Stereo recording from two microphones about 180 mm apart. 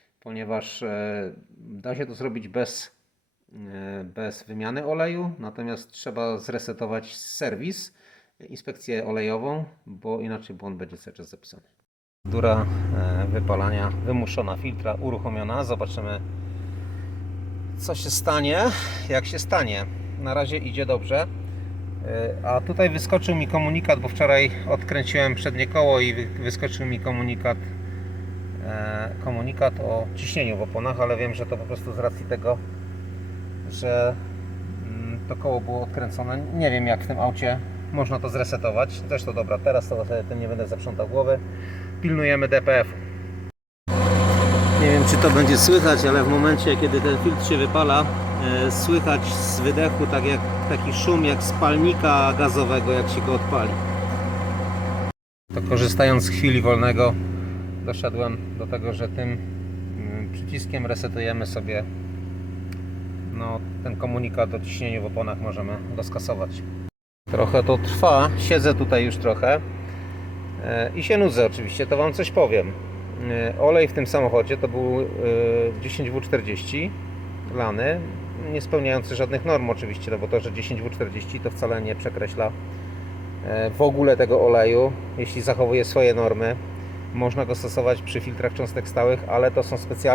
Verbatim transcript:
ponieważ da się to zrobić bez, bez wymiany oleju, natomiast trzeba zresetować serwis, inspekcję olejową, bo inaczej błąd będzie cały czas zapisany. Procedura wypalania wymuszona filtra uruchomiona. Zobaczymy, co się stanie, jak się stanie. Na razie idzie dobrze. A tutaj wyskoczył mi komunikat, bo wczoraj odkręciłem przednie koło i wyskoczył mi komunikat komunikat o ciśnieniu w oponach, ale wiem, że to po prostu z racji tego, że to koło było odkręcone. Nie wiem, jak w tym aucie można to zresetować. Zresztą dobra, teraz to sobie tym nie będę zaprzątał głowy. Pilnujemy D P F-u. Nie wiem, czy to będzie słychać, ale w momencie, kiedy ten filtr się wypala, e, słychać z wydechu tak jak, taki szum jak z palnika gazowego, jak się go odpali. To korzystając z chwili wolnego, doszedłem do tego, że tym przyciskiem resetujemy sobie no, ten komunikat o ciśnieniu w oponach, możemy go skasować. Trochę to trwa, siedzę tutaj już trochę e, i się nudzę oczywiście, to Wam coś powiem. Olej w tym samochodzie to był dziesięć W czterdzieści lany, nie spełniający żadnych norm oczywiście, no bo to, że dziesięć W czterdzieści to wcale nie przekreśla w ogóle tego oleju, jeśli zachowuje swoje normy. Można go stosować przy filtrach cząstek stałych, ale to są specjalne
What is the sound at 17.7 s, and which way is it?
Speech, centre (ahead or behind).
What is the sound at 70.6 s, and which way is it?
Speech, 5° left (ahead or behind).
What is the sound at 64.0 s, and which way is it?
Speech, centre (ahead or behind).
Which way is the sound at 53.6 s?
25° left (ahead or behind).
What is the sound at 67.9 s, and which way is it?
Speech, 10° left (ahead or behind).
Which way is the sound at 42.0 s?
Centre (ahead or behind).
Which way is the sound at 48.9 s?
Centre (ahead or behind).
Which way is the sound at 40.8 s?
20° right (ahead or behind).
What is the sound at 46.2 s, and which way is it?
Speech, 25° left (ahead or behind).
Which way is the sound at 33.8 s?
15° right (ahead or behind).